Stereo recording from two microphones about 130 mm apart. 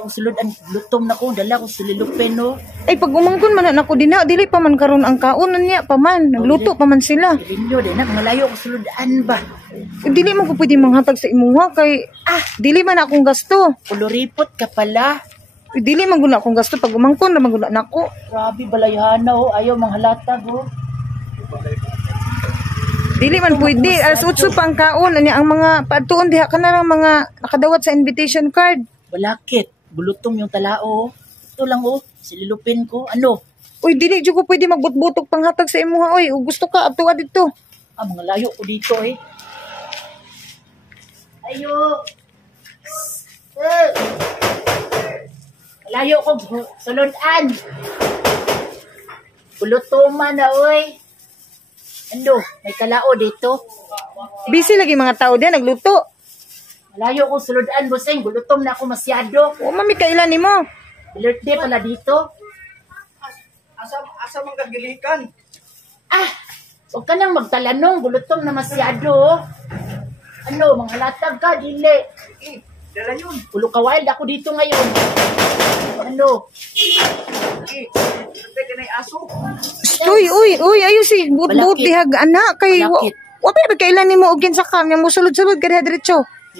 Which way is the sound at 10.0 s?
5° left (ahead or behind).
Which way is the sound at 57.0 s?
20° right (ahead or behind).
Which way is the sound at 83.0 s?
20° right (ahead or behind).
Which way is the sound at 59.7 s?
15° left (ahead or behind).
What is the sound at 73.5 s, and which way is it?
A woman's voice, 25° right (ahead or behind).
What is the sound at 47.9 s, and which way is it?
Music, 5° left (ahead or behind).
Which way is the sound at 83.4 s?
Centre (ahead or behind).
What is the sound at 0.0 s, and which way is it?
Speech, 20° right (ahead or behind).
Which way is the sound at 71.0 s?
25° right (ahead or behind).